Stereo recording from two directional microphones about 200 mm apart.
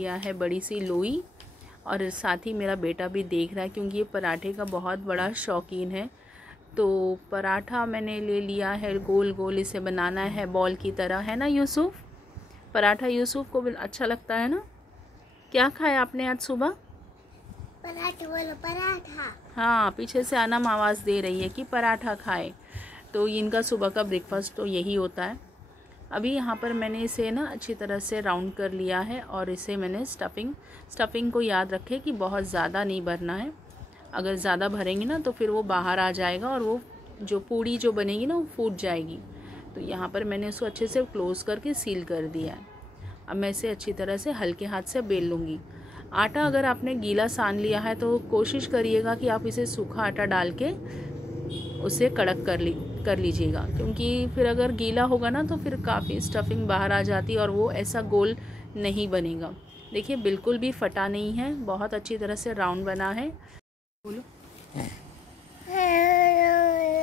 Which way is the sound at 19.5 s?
Centre (ahead or behind).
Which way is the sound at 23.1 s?
10° right (ahead or behind).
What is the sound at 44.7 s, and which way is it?
A woman's voice, centre (ahead or behind).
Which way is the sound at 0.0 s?
5° right (ahead or behind).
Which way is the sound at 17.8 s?
15° left (ahead or behind).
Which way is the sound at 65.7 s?
40° left (ahead or behind).